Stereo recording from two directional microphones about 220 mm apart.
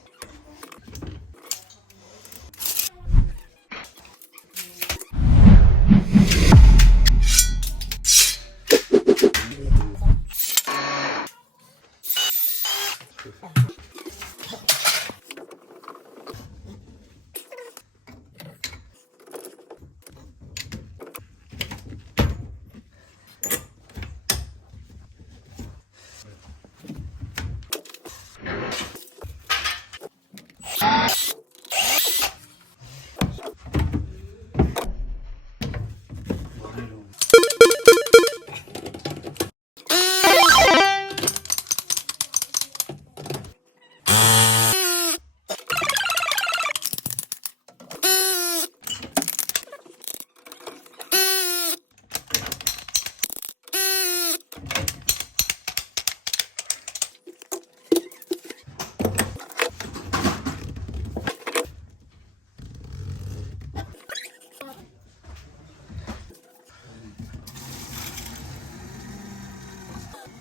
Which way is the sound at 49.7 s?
10° left (ahead or behind).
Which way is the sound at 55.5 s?
50° left (ahead or behind).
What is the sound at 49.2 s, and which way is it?
Keys jangling, 10° left (ahead or behind).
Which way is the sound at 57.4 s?
5° right (ahead or behind).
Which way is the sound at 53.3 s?
10° left (ahead or behind).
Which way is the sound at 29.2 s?
5° left (ahead or behind).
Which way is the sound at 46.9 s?
15° left (ahead or behind).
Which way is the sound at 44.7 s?
5° left (ahead or behind).